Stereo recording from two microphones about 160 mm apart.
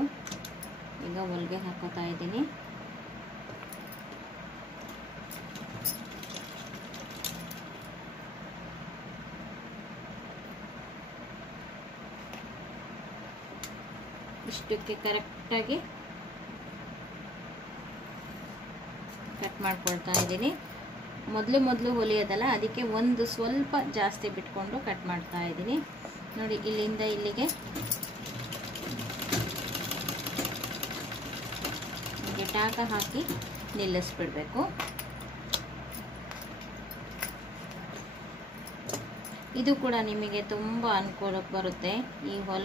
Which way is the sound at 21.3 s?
35° right (ahead or behind).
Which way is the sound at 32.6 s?
35° right (ahead or behind).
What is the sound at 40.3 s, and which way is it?
Speech, 30° right (ahead or behind).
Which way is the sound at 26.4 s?
30° right (ahead or behind).